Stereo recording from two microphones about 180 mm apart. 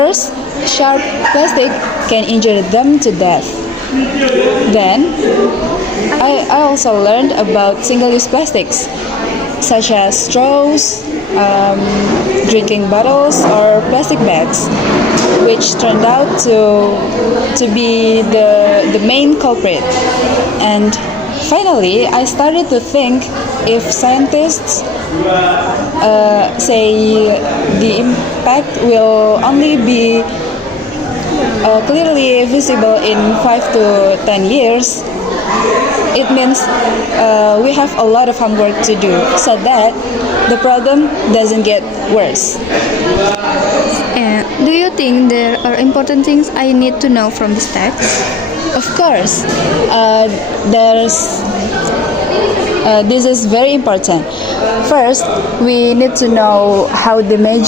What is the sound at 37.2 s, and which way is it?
Speech, 35° left (ahead or behind).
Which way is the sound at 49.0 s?
45° left (ahead or behind).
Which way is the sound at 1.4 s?
30° left (ahead or behind).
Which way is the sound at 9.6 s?
40° left (ahead or behind).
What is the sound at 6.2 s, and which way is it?
A woman's voice, 30° left (ahead or behind).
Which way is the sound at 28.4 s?
35° left (ahead or behind).